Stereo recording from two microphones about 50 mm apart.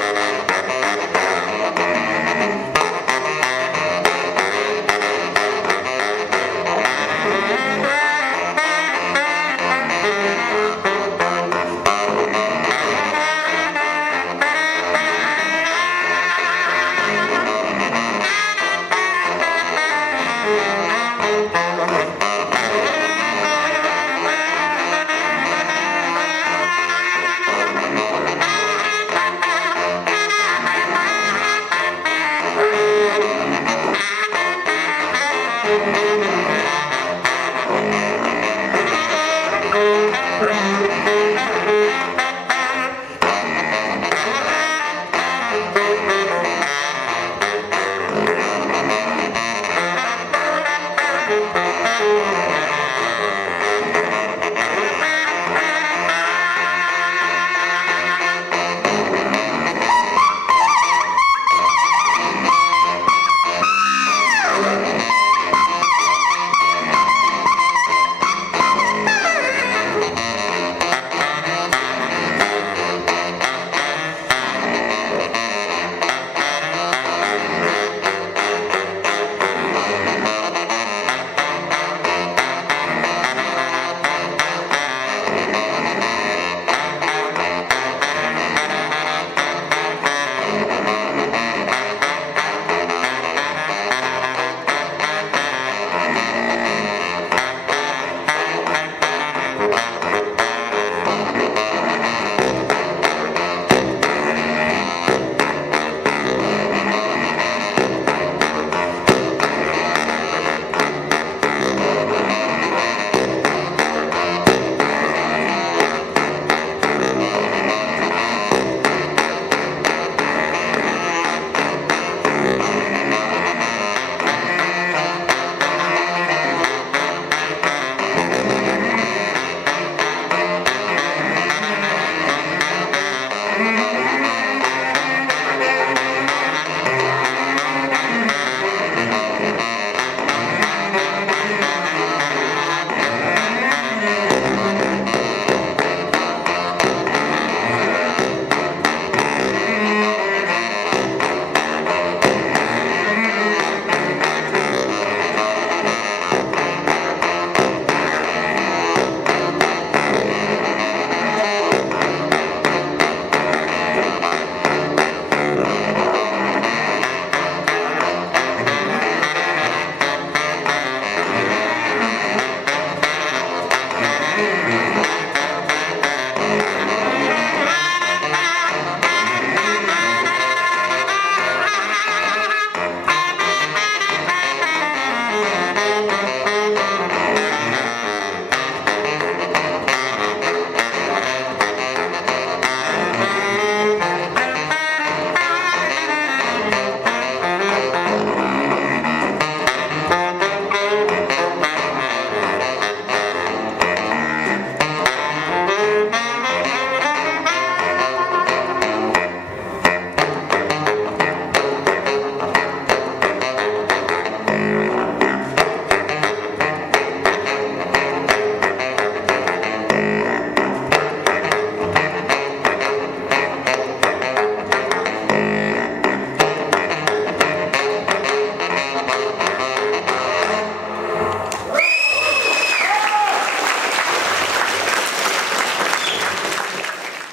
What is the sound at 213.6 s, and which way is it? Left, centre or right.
Music, centre.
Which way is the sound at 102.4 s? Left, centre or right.
Centre.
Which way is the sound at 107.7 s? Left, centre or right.
Centre.